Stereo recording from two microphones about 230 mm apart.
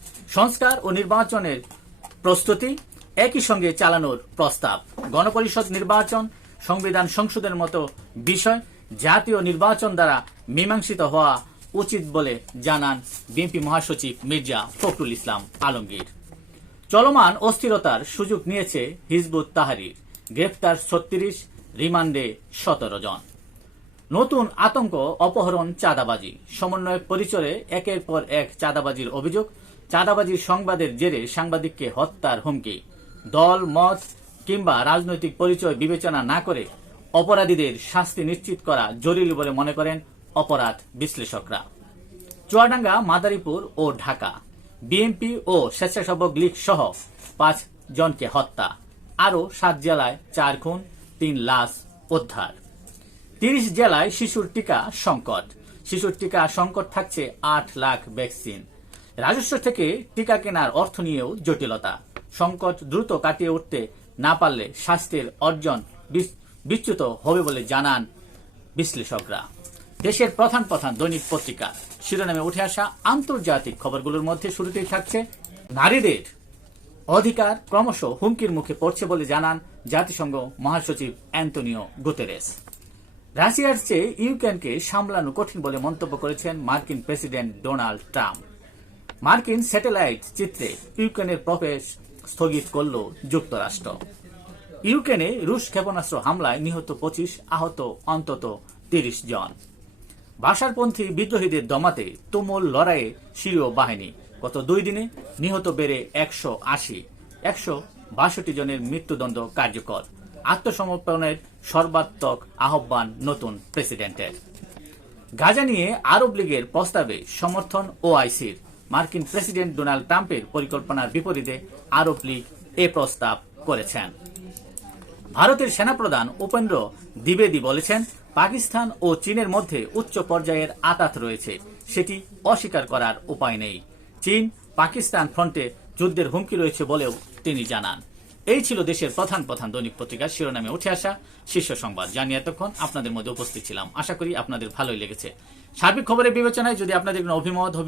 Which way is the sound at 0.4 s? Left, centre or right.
Centre.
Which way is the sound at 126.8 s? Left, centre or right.
Centre.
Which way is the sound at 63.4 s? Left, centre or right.
Centre.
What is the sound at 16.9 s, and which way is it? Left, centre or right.
Speech, centre.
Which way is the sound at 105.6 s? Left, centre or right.
Centre.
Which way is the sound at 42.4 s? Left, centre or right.
Centre.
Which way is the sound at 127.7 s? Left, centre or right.
Centre.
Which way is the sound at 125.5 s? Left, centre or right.
Centre.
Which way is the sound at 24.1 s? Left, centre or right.
Centre.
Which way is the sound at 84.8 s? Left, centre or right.
Centre.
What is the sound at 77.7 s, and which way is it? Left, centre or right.
Speech, centre.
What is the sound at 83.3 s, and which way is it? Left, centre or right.
Speech, centre.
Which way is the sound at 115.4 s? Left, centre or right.
Centre.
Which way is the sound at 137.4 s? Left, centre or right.
Centre.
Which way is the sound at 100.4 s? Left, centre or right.
Centre.